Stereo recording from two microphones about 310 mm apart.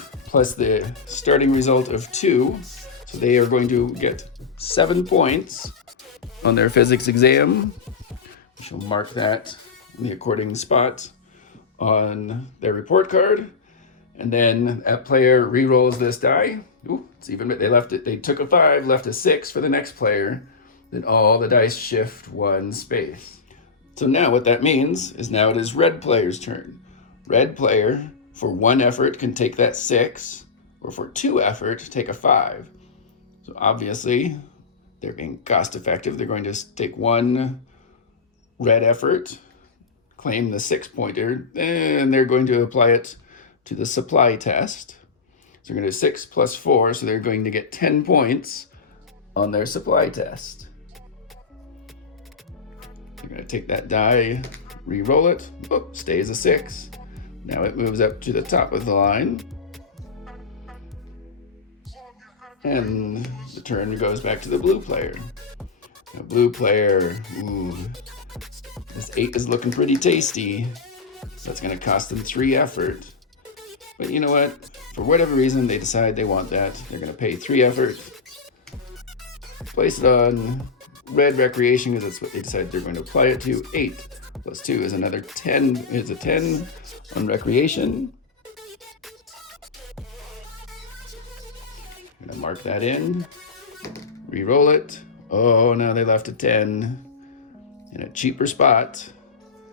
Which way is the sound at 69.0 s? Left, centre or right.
Left.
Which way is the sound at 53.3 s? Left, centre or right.
Left.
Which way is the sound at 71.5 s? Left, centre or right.
Left.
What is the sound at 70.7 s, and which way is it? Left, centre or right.
Music, centre.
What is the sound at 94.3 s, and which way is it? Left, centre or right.
Speech, left.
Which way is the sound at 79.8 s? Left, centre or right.
Left.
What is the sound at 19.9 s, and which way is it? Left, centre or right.
Speech, left.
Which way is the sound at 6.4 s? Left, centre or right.
Left.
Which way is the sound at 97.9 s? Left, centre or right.
Left.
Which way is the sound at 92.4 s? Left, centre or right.
Left.